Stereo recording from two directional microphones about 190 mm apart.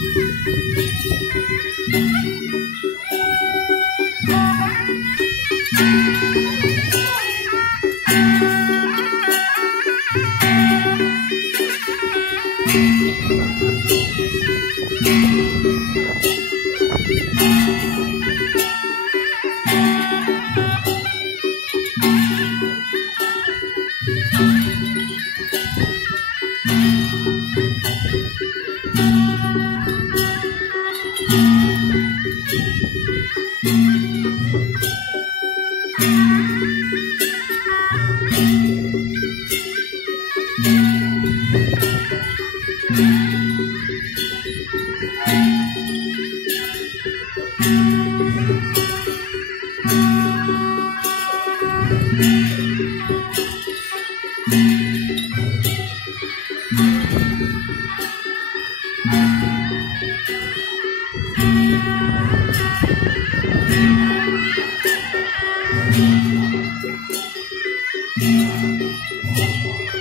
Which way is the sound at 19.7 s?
45° left (ahead or behind).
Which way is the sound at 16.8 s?
50° left (ahead or behind).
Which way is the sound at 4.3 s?
35° left (ahead or behind).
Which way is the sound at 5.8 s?
50° left (ahead or behind).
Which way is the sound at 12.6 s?
50° left (ahead or behind).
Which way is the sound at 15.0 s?
50° left (ahead or behind).